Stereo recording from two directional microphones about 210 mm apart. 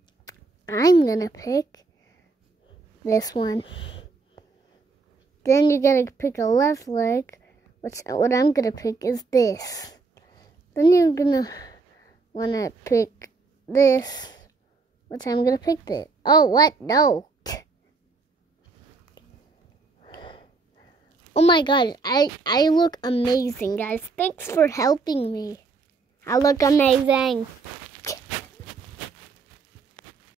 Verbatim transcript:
I'm gonna pick this one. Then you gotta pick a left leg, which what I'm gonna pick is this. Then you're gonna wanna pick this, which I'm gonna pick this. Oh, what? No. Oh my God, I, I look amazing, guys. Thanks for helping me. I look amazing.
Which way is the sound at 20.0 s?
25° left (ahead or behind).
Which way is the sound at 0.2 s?
15° left (ahead or behind).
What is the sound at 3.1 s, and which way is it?
Speech, 15° left (ahead or behind).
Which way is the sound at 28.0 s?
15° left (ahead or behind).